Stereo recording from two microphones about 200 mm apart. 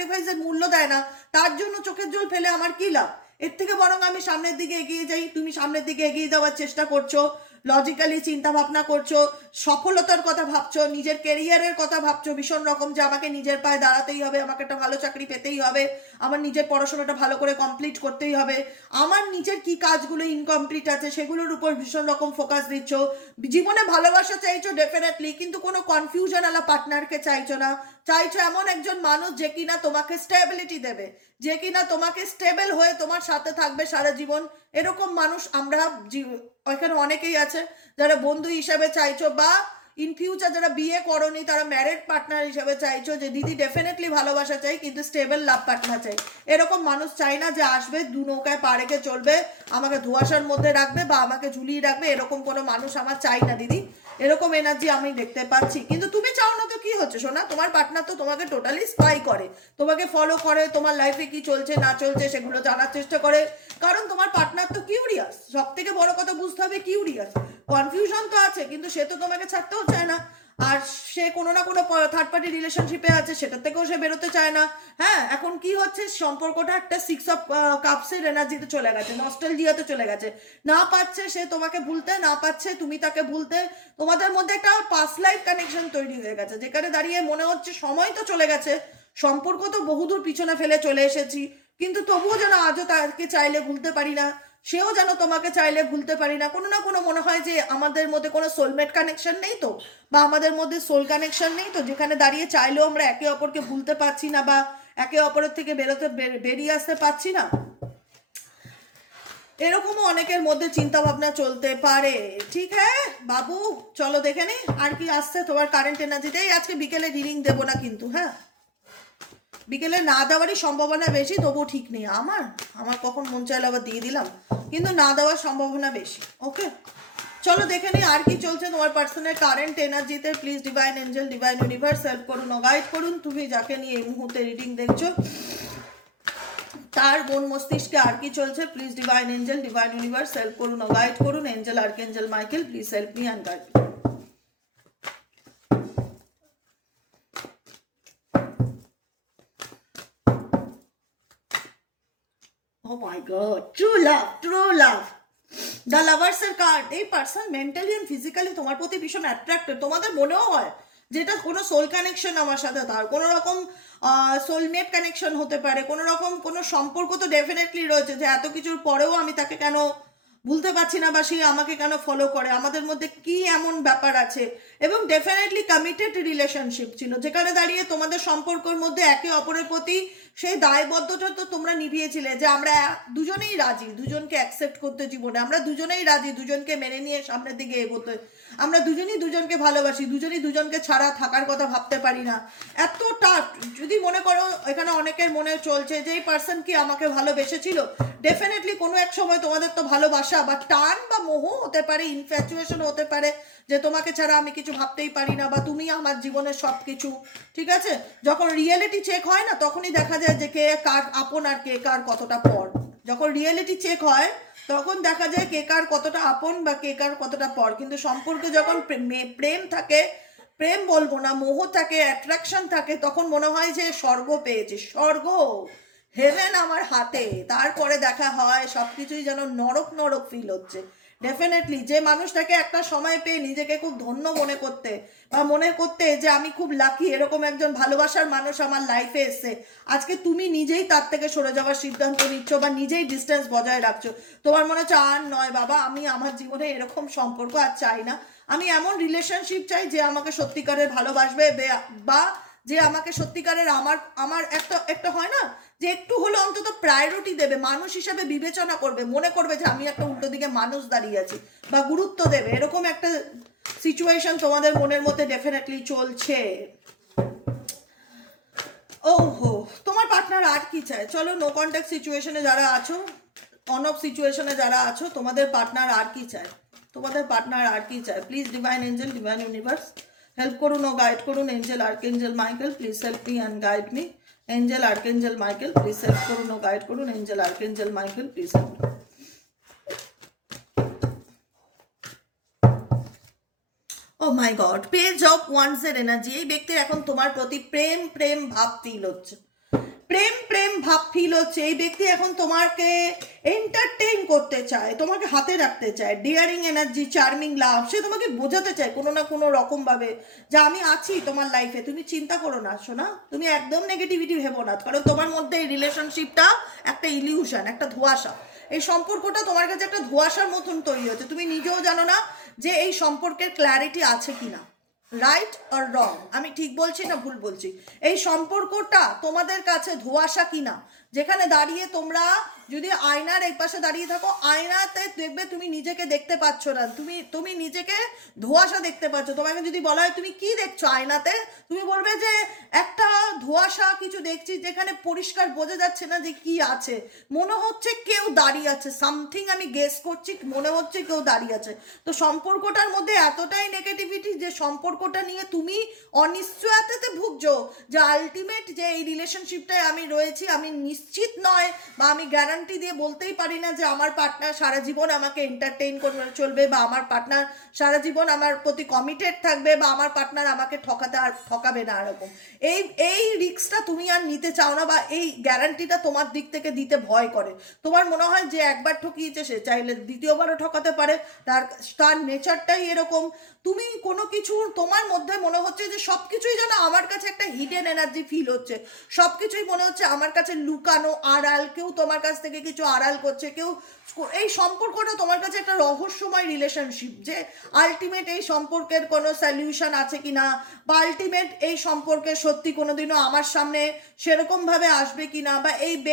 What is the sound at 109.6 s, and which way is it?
A woman's voice, 50° left (ahead or behind).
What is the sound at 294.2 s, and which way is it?
Speech, 60° left (ahead or behind).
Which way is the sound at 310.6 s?
50° left (ahead or behind).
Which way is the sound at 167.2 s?
50° left (ahead or behind).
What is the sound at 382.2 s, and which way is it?
Speech, 50° left (ahead or behind).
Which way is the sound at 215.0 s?
50° left (ahead or behind).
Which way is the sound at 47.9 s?
50° left (ahead or behind).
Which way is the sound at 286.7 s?
50° left (ahead or behind).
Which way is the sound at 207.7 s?
50° left (ahead or behind).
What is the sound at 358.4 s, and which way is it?
Speech, 50° left (ahead or behind).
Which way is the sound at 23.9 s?
50° left (ahead or behind).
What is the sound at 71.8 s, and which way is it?
A woman's voice, 50° left (ahead or behind).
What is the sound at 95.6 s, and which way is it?
A woman's voice, 50° left (ahead or behind).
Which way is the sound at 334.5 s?
50° left (ahead or behind).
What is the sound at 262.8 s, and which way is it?
A woman's voice, 50° left (ahead or behind).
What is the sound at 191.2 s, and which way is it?
A woman's voice, 50° left (ahead or behind).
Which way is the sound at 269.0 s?
50° left (ahead or behind).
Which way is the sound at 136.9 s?
50° left (ahead or behind).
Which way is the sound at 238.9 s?
50° left (ahead or behind).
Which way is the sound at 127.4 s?
50° left (ahead or behind).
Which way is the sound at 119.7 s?
50° left (ahead or behind).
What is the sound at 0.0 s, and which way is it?
Speech, 50° left (ahead or behind).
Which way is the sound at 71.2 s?
50° left (ahead or behind).